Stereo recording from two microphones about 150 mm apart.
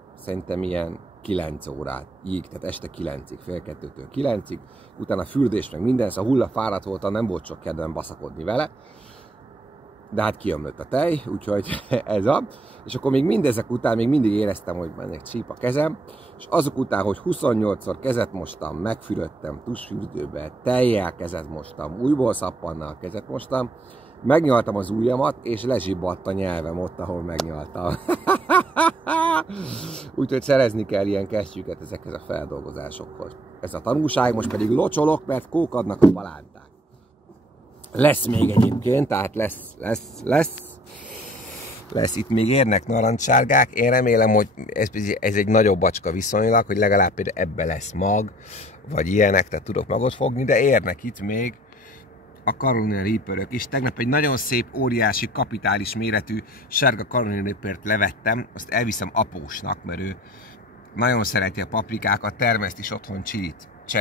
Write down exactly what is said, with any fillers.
szerintem ilyen kilenc órát így, tehát este kilencig, fél kettőtől kilencig, utána fürdés meg minden, szóval hulla fáradt voltam, nem volt sok kedvem baszakodni vele, de hát kiömlött a tej, úgyhogy ez a, és akkor még mindezek után még mindig éreztem, hogy mennek csíp a kezem, és azok után, hogy huszonnyolcszor kezet mostam, megfürödtem tusfürdőbe, tejjel kezet mostam, újból szappannal kezet mostam, megnyaltam az ujjamat, és lezsibbadt a nyelvem ott, ahol megnyaltam. Úgyhogy szerezni kell ilyen kesztyűket ezekhez a feldolgozásokhoz. Ez a tanulság, most pedig locsolok, mert kókadnak a palánták. Lesz még egyébként, tehát lesz, lesz, lesz. Lesz, itt még érnek narancssárgák. Én remélem, hogy ez, ez egy nagyobb bacska viszonylag, hogy legalább például ebbe lesz mag, vagy ilyenek, tehát tudok magot fogni, de érnek itt még a Carolina Reaperök is. Tegnap egy nagyon szép, óriási, kapitális méretű sárga Carolina Reapert levettem, azt elviszem apósnak, mert ő nagyon szereti a paprikákat, termeszt is otthon csilit.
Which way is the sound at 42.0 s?
25° left (ahead or behind).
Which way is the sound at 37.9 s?
10° left (ahead or behind).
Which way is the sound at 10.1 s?
10° left (ahead or behind).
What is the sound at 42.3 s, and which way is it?
Speech, 45° left (ahead or behind).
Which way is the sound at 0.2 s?
10° left (ahead or behind).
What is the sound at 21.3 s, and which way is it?
Speech, 10° left (ahead or behind).